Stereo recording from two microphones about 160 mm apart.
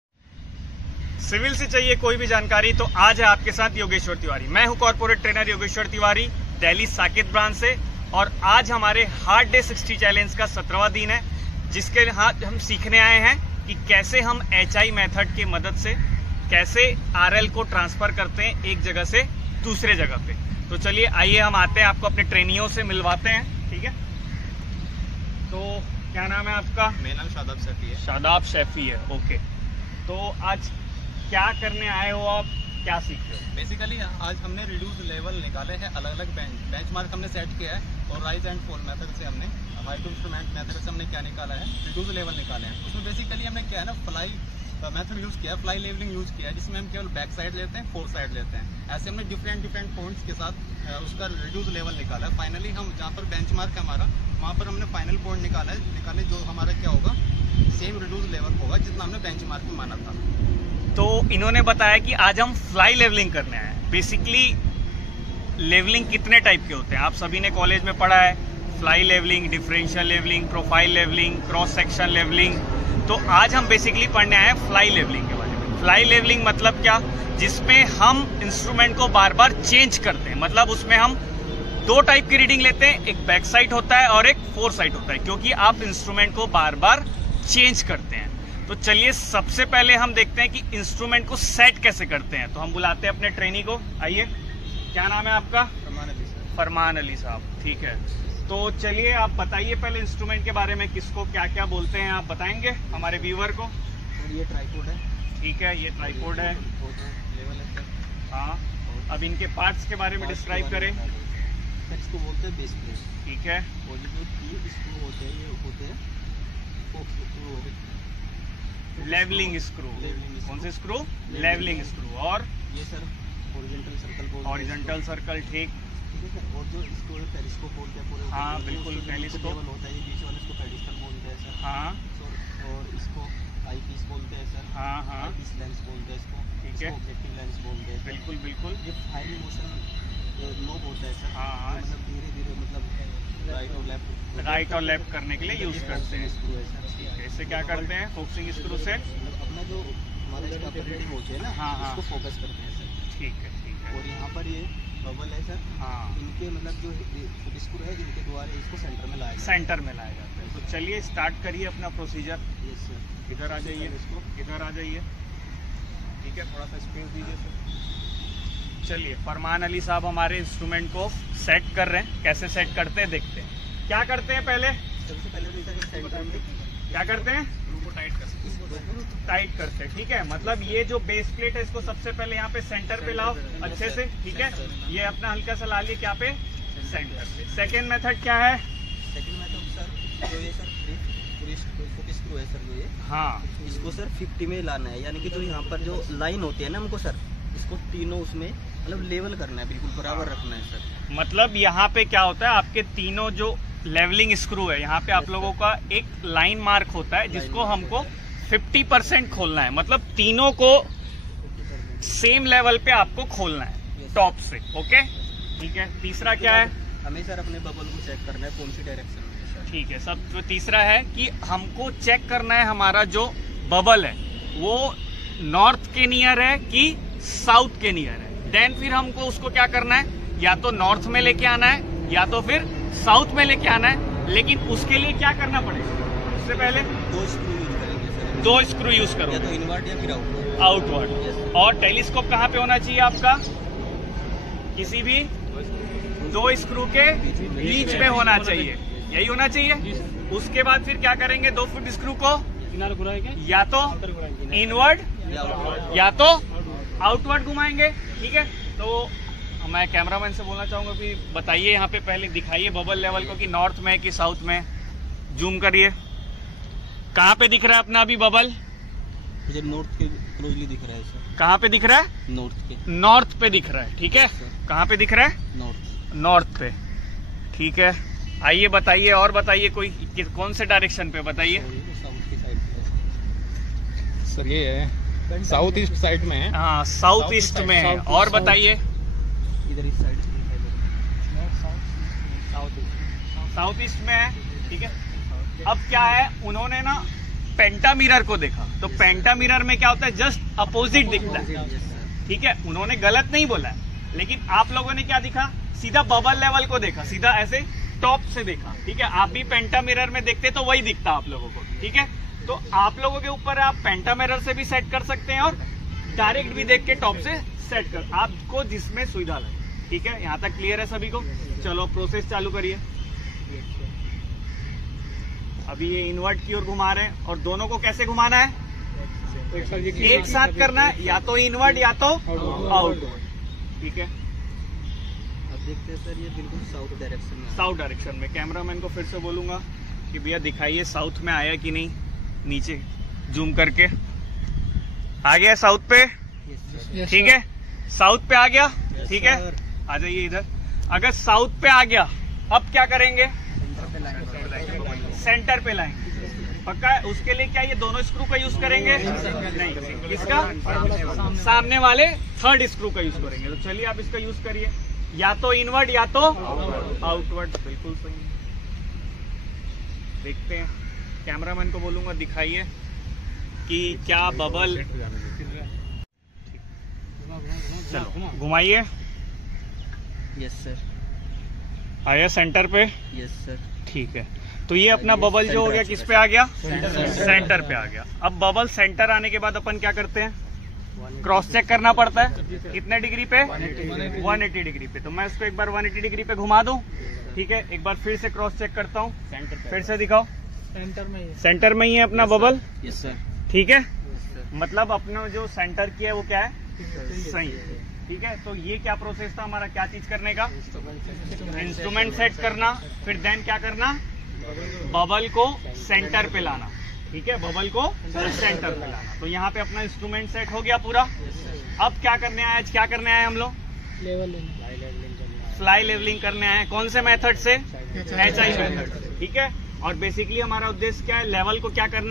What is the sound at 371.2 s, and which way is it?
Speech, 15° right (ahead or behind).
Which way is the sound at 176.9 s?
15° right (ahead or behind).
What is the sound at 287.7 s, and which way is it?
Speech, 30° right (ahead or behind).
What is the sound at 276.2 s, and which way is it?
Speech, 15° left (ahead or behind).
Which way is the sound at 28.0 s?
35° right (ahead or behind).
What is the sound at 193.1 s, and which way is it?
Speech, 30° right (ahead or behind).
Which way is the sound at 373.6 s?
45° right (ahead or behind).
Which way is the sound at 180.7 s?
20° right (ahead or behind).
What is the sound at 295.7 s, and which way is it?
A man's voice, 15° right (ahead or behind).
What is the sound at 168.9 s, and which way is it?
Speech, 20° right (ahead or behind).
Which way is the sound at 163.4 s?
25° right (ahead or behind).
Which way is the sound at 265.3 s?
10° right (ahead or behind).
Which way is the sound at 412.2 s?
Centre (ahead or behind).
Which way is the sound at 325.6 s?
15° right (ahead or behind).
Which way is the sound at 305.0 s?
15° right (ahead or behind).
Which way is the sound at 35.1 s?
10° left (ahead or behind).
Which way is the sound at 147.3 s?
15° right (ahead or behind).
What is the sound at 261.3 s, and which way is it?
Speech, 40° right (ahead or behind).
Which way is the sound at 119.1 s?
15° right (ahead or behind).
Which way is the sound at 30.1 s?
15° right (ahead or behind).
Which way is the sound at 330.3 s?
20° right (ahead or behind).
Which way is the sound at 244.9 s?
20° right (ahead or behind).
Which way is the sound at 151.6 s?
10° right (ahead or behind).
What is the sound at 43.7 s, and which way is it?
Speech, 15° left (ahead or behind).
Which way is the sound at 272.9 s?
35° right (ahead or behind).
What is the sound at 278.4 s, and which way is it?
Speech, centre (ahead or behind).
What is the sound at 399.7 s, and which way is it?
Speech, 25° right (ahead or behind).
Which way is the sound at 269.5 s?
35° left (ahead or behind).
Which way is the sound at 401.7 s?
25° right (ahead or behind).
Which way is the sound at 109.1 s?
20° right (ahead or behind).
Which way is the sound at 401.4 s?
35° right (ahead or behind).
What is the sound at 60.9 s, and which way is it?
A man's voice, 20° right (ahead or behind).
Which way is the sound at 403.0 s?
45° right (ahead or behind).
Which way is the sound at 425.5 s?
15° right (ahead or behind).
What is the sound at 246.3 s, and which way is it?
A man's voice, 15° right (ahead or behind).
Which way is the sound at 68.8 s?
5° left (ahead or behind).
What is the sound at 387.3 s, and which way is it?
Speech, 10° right (ahead or behind).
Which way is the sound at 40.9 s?
10° left (ahead or behind).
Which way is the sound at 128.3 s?
15° right (ahead or behind).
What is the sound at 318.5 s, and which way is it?
Speech, 15° right (ahead or behind).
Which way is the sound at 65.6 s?
Centre (ahead or behind).